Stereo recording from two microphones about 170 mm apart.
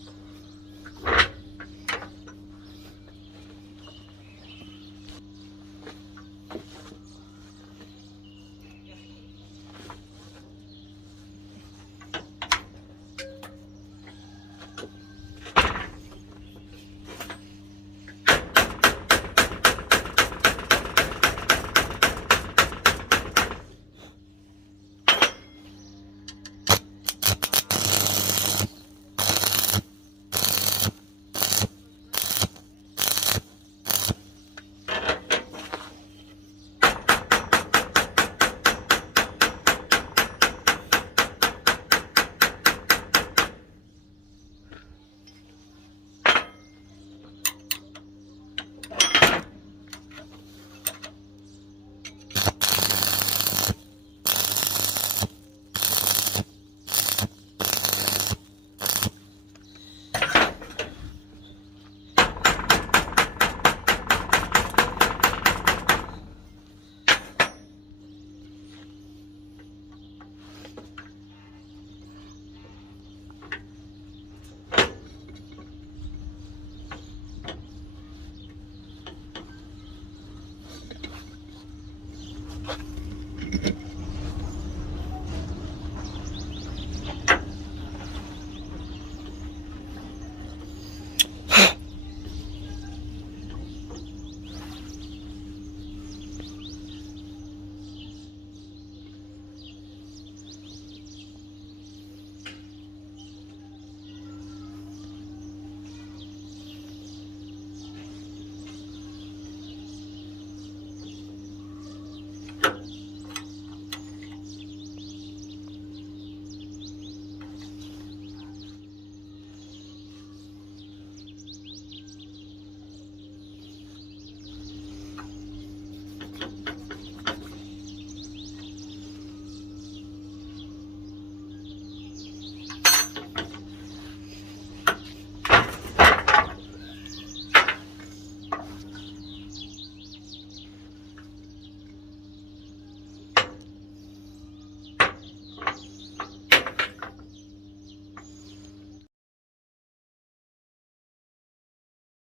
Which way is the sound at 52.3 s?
25° right (ahead or behind).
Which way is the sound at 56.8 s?
25° right (ahead or behind).